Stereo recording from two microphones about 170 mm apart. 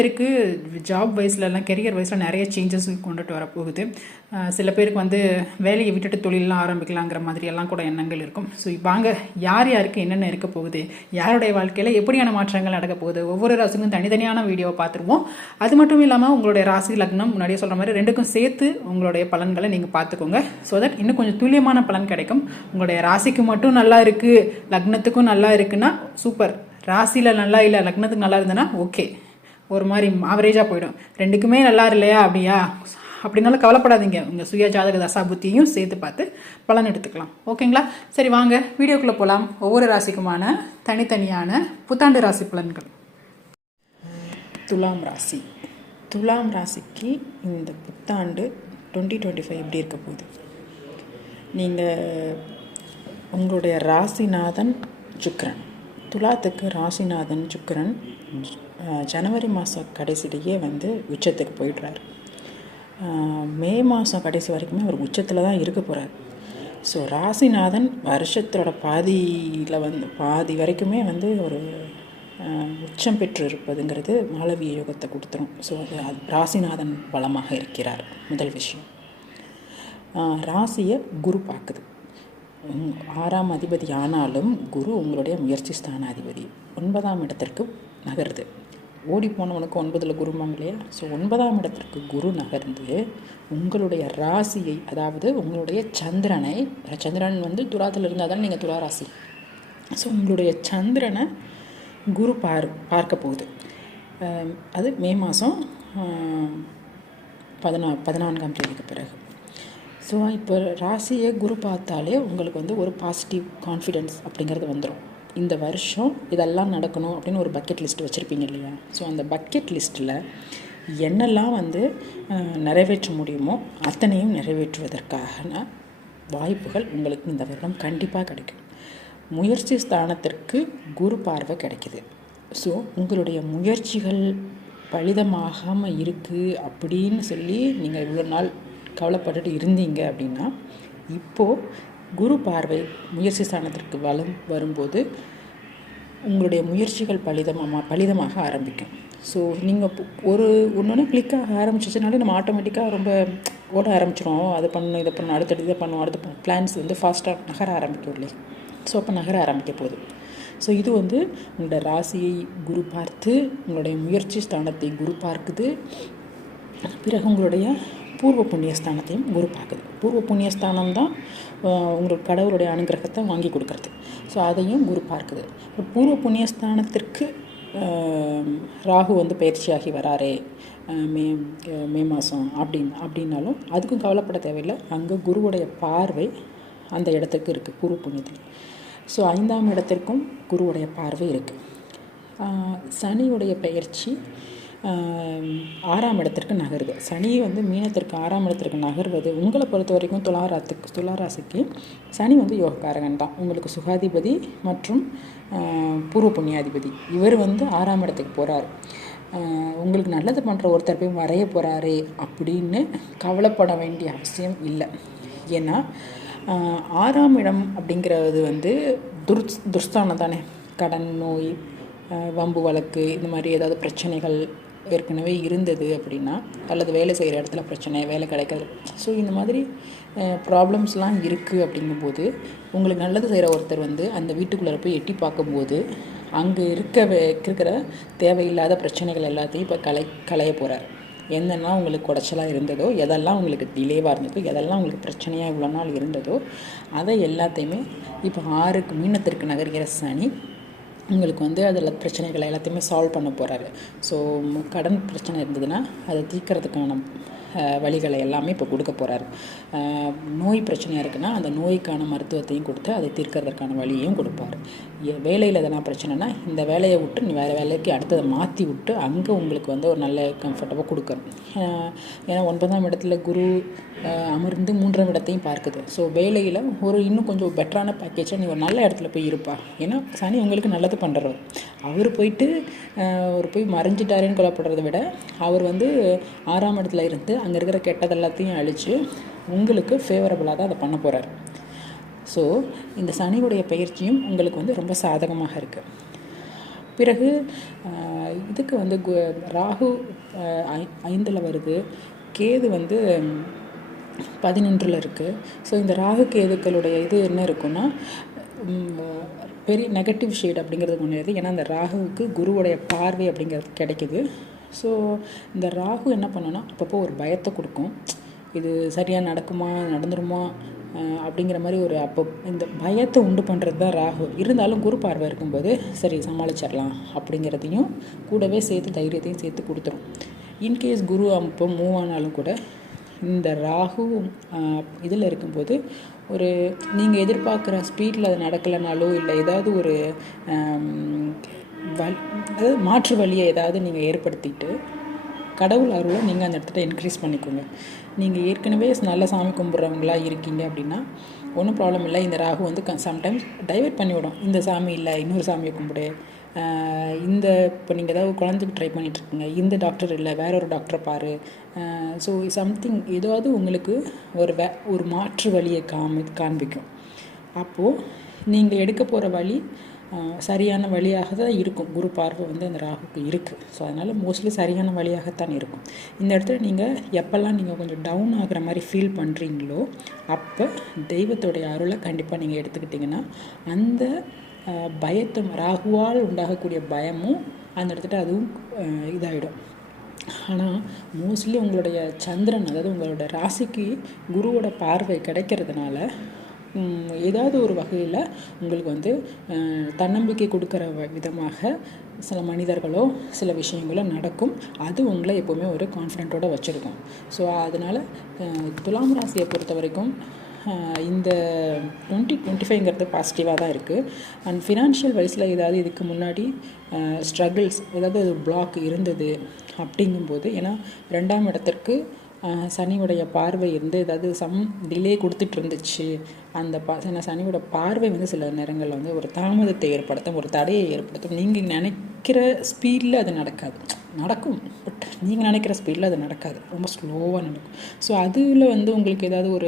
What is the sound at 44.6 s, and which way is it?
A woman's voice, 45° left (ahead or behind).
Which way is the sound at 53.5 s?
35° left (ahead or behind).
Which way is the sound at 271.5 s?
40° left (ahead or behind).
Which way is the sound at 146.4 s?
35° left (ahead or behind).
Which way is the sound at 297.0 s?
40° left (ahead or behind).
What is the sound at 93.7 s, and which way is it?
A woman's voice, 35° left (ahead or behind).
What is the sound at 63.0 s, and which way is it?
Speech, 35° left (ahead or behind).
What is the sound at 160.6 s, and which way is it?
A woman's voice, 40° left (ahead or behind).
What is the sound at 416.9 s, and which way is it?
A woman's voice, 40° left (ahead or behind).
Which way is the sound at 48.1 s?
40° left (ahead or behind).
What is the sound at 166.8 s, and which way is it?
A woman's voice, 30° left (ahead or behind).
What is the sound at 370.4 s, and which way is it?
Speech, 35° left (ahead or behind).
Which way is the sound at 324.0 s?
40° left (ahead or behind).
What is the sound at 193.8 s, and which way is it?
A woman's voice, 35° left (ahead or behind).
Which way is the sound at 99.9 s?
40° left (ahead or behind).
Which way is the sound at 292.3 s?
35° left (ahead or behind).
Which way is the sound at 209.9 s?
35° left (ahead or behind).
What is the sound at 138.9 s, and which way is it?
A woman's voice, 35° left (ahead or behind).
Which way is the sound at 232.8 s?
35° left (ahead or behind).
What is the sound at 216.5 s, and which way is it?
Speech, 40° left (ahead or behind).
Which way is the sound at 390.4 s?
35° left (ahead or behind).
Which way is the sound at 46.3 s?
40° left (ahead or behind).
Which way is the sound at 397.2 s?
35° left (ahead or behind).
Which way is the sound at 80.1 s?
35° left (ahead or behind).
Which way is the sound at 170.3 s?
40° left (ahead or behind).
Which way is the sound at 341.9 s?
35° left (ahead or behind).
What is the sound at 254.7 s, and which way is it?
Speech, 40° left (ahead or behind).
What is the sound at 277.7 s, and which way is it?
A woman's voice, 35° left (ahead or behind).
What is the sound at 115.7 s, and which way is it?
Speech, 30° left (ahead or behind).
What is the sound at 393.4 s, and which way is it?
A woman's voice, 40° left (ahead or behind).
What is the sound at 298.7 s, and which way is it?
A woman's voice, 45° left (ahead or behind).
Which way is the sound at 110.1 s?
35° left (ahead or behind).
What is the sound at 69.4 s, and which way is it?
Speech, 35° left (ahead or behind).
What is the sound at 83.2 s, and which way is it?
Speech, 35° left (ahead or behind).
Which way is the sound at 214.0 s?
35° left (ahead or behind).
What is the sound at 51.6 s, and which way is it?
Speech, 40° left (ahead or behind).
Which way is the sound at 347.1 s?
45° left (ahead or behind).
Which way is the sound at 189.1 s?
40° left (ahead or behind).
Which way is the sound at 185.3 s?
40° left (ahead or behind).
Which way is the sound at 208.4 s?
35° left (ahead or behind).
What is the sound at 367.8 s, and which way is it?
Speech, 40° left (ahead or behind).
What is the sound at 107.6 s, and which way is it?
A woman's voice, 40° left (ahead or behind).